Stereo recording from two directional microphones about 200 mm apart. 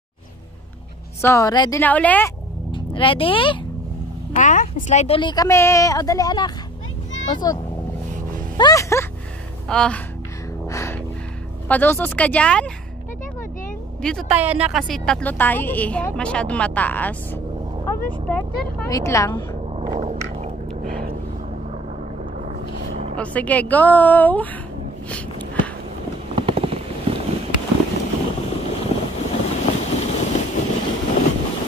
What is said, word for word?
So, ready na uli? Ready? Ha? Slide uli kami. O, dali anak. Usot. Oh. Padusos ka dyan? Pwede ko din. Dito tayo na kasi tatlo tayo eh. Masyado mataas. Wait lang. O sige, go!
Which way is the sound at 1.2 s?
15° left (ahead or behind).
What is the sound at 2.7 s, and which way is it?
Speech, 25° left (ahead or behind).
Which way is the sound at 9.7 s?
5° left (ahead or behind).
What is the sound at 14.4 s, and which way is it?
A woman's voice, 5° right (ahead or behind).